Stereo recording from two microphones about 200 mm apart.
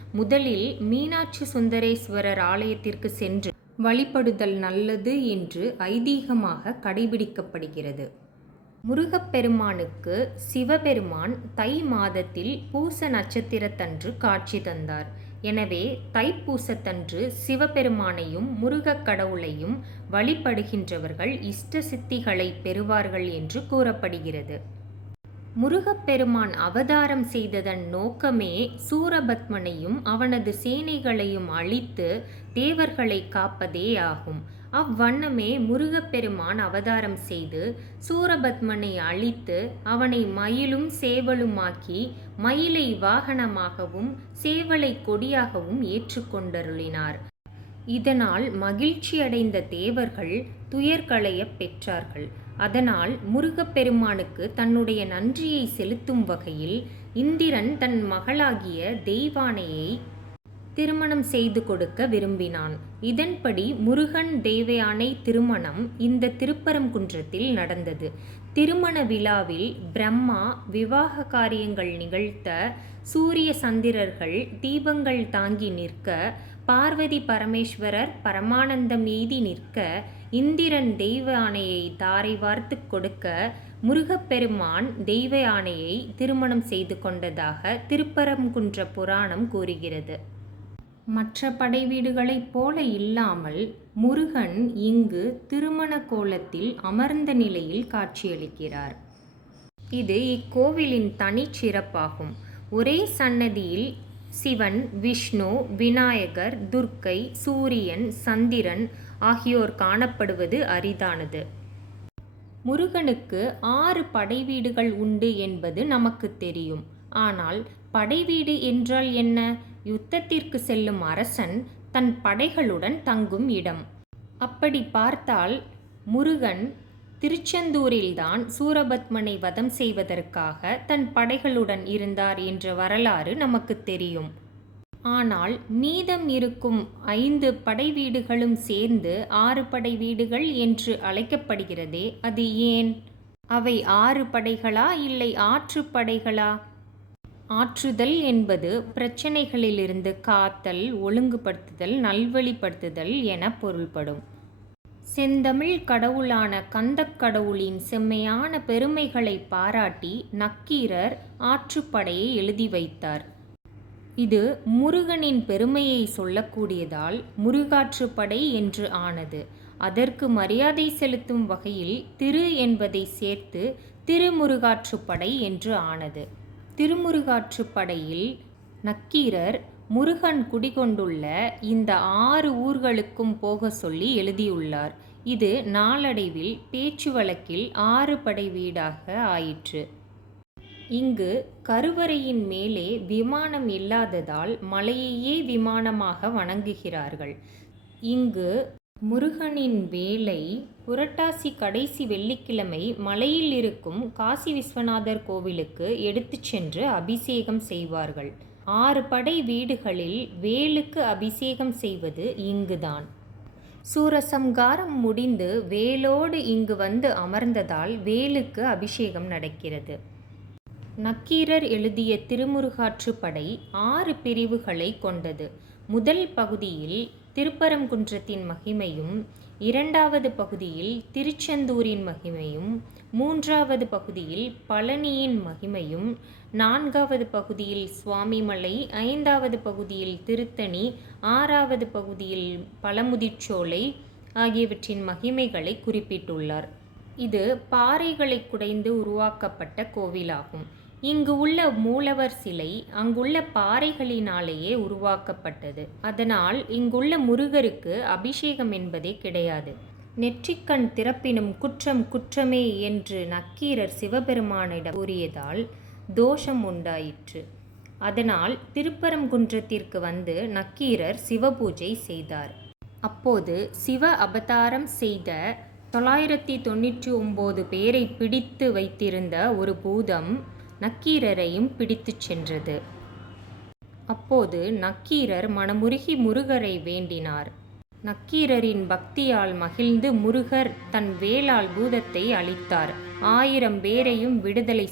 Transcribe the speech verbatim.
முதலில் மீனாட்சி சுந்தரேஸ்வரர் ஆலயத்திற்கு சென்று வழிபடுதல் நல்லது என்று ஐதீகமாக கடைபிடிக்கப்படுகிறது. முருகப்பெருமானுக்கு சிவபெருமான் தை மாதத்தில் பூச நட்சத்திரத்தன்று காட்சி தந்தார். எனவே தைப்பூசத்தன்று சிவபெருமானையும் முருகக் கடவுளையும் வழிபடுகின்றவர்கள் இஷ்ட சித்திகளை பெறுவார்கள் என்று கூறப்படுகிறது. முருகப்பெருமான் அவதாரம் செய்ததன் நோக்கமே சூரபத்மனையும் அவனது சேனைகளையும் அழித்து தேவர்களை காப்பதே ஆகும். அவ்வண்ணமே முருகப்பெருமான் அவதாரம் செய்து சூரபத்மனை அழித்து அவனை மயிலும் சேவலுமாக்கி மயிலை வாகனமாகவும் சேவலை கொடியாகவும் ஏற்றுக்கொண்டருளினார். இதனால் மகிழ்ச்சியடைந்த தேவர்கள் துயர்களைய பெற்றார்கள். அதனால் முருகப்பெருமானுக்கு தன்னுடைய நன்றியை செலுத்தும் வகையில் இந்திரன் தன் மகளாகிய தெய்வானையை திருமணம் செய்து கொடுக்க விரும்பினான். இதன்படி முருகன் தெய்வயானை திருமணம் இந்த திருப்பரங்குன்றத்தில் நடந்தது. திருமண விழாவில் பிரம்மா விவாக காரியங்கள் நிகழ்த்த சூரிய சந்திரர்கள் தீபங்கள் தாங்கி நிற்க, பார்வதி பரமேஸ்வரர் பரமானந்தம் எய்தி நிற்க, இந்திரன் தெய்வ யானையை தாரை வார்த்து கொடுக்க, முருகப்பெருமான் தெய்வ யானையை திருமணம் செய்து கொண்டதாக திருப்பரங்குன்ற புராணம் கூறுகிறது. மற்ற படை வீடுகளைப் போல இல்லாமல் முருகன் இங்கு திருமண கோலத்தில் அமர்ந்த நிலையில் காட்சியளிக்கிறார். இது இக்கோவிலின் தனிச்சிறப்பாகும். ஒரே சன்னதியில் சிவன், விஷ்ணு, விநாயகர், துர்க்கை, சூரியன், சந்திரன் ஆகியோர் காணப்படுவது அரிதானது. முருகனுக்கு ஆறு படை வீடுகள் உண்டு என்பது நமக்கு தெரியும். ஆனால் படைவீடு என்றால் என்ன? யுத்தத்திற்கு செல்லும் அரசன் தன் படைகளுடன் தங்கும் இடம். அப்படி பார்த்தால் முருகன் திருச்செந்தூரில்தான் சூரபத்மனை வதம் செய்வதற்காக தன் படைகளுடன் இருந்தார் என்ற வரலாறு நமக்கு தெரியும். ஆனால் மீதம் இருக்கும் ஐந்து படை வீடுகளும் சேர்ந்து ஆறு படை வீடுகள் என்று அழைக்கப்படுகிறதே, அது ஏன்? அவை ஆறு படைகளா இல்லை ஆற்று படைகளா? ஆற்றுதல் என்பது பிரச்சனைகளிலிருந்து காத்தல், ஒழுங்குபடுத்துதல், நல்வழிப்படுத்துதல் என பொருள்படும். செந்தமிழ் கடவுளான கந்தக் கடவுளின் செம்மையான பெருமைகளை பாராட்டி நக்கீரர் ஆற்றுப்படையை எழுதி வைத்தார். இது முருகனின் பெருமையை சொல்லக்கூடியதால் முருகாற்றுப்படை என்று ஆனது. அதற்கு மரியாதை செலுத்தும் வகையில் திரு என்பதை சேர்த்து திருமுருகாற்றுப்படை என்று ஆனது. திருமுருகாற்றுப்படையில் நக்கீரர் முருகன் குடிகொண்டுள்ள இந்த ஆறு ஊர்களுக்கும் போக சொல்லி எழுதியுள்ளார். இது நாளடைவில் பேச்சு வழக்கில் ஆறு படை வீடாக ஆயிற்று. இங்கு கருவறையின் மேலே விமானம் இல்லாததால் மலையையே விமானமாக வணங்குகிறார்கள். இங்கு முருகனின் வேலை புரட்டாசி கடைசி வெள்ளிக்கிழமை மலையில் இருக்கும் காசி விஸ்வநாதர் கோவிலுக்கு எடுத்து சென்று அபிஷேகம் செய்வார்கள். ஆறு படை வீடுகளில் வேலுக்கு அபிஷேகம் செய்வது இங்குதான். சூரசம்காரம் முடிந்து வேலோடு இங்கு வந்து அமர்ந்ததால் வேலுக்கு அபிஷேகம் நடக்கிறது. நக்கீரர் எழுதிய திருமுருகாற்றுப்படை ஆறு பிரிவுகளை கொண்டது. முதல் பகுதியில் திருப்பரங்குன்றத்தின் மகிமையும், இரண்டாவது பகுதியில் திருச்செந்தூரின் மகிமையும், மூன்றாவது பகுதியில் பழனியின் மகிமையும், நான்காவது பகுதியில் சுவாமிமலை, ஐந்தாவது பகுதியில் திருத்தணி, ஆறாவது பகுதியில் பழமுதிர்ச்சோலை ஆகியவற்றின் மகிமைகளை குறிப்பிட்டுள்ளார். இது பாறைகளை குடைந்து உருவாக்கப்பட்ட கோவிலாகும். இங்கு உள்ள மூலவர் சிலை அங்குள்ள பாறைகளினாலேயே உருவாக்கப்பட்டது. அதனால் இங்குள்ள முருகருக்கு அபிஷேகம் என்பதே கிடையாது. நெற்றிக்கண் திறப்பினும் குற்றம் குற்றமே என்று நக்கீரர் சிவபெருமானிடம் கூறியதால் தோஷம் உண்டாயிற்று. அதனால் திருப்பரங்குன்றத்திற்கு வந்து நக்கீரர் சிவபூஜை செய்தார். அப்போது சிவ அவதாரம் செய்த தொள்ளாயிரத்தி தொண்ணூற்றி ஒம்பது பேரை பிடித்து வைத்திருந்த ஒரு பூதம் நக்கீரரையும் பிடித்து சென்றது. அப்போது நக்கீரர் மனமுருகி முருகரை வேண்டினார். நக்கீரரின் பக்தியால் மகிழ்ந்து முருகர் தன் வேலால் பூதத்தை அழித்தார். ஆயிரம் பேரையும் விடுதலை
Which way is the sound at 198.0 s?
30° right (ahead or behind).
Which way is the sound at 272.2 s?
40° right (ahead or behind).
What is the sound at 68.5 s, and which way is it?
A woman's voice, 45° right (ahead or behind).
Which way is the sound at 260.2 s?
35° right (ahead or behind).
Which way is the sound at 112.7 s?
45° right (ahead or behind).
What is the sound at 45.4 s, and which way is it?
A woman's voice, 55° right (ahead or behind).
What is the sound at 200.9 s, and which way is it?
A woman's voice, 35° right (ahead or behind).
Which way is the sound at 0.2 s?
50° right (ahead or behind).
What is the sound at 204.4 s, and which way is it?
A woman's voice, 35° right (ahead or behind).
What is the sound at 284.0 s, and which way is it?
A woman's voice, 55° right (ahead or behind).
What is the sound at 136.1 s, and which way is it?
A woman's voice, 50° right (ahead or behind).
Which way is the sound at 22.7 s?
50° right (ahead or behind).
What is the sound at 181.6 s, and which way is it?
A woman's voice, 45° right (ahead or behind).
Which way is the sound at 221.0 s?
40° right (ahead or behind).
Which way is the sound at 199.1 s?
50° right (ahead or behind).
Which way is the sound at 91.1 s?
50° right (ahead or behind).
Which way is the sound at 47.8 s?
45° right (ahead or behind).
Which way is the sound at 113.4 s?
45° right (ahead or behind).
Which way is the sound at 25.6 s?
55° right (ahead or behind).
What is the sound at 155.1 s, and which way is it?
A woman's voice, 50° right (ahead or behind).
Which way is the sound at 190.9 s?
40° right (ahead or behind).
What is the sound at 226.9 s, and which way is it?
A woman's voice, 50° right (ahead or behind).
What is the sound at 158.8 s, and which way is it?
A woman's voice, 50° right (ahead or behind).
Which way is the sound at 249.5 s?
50° right (ahead or behind).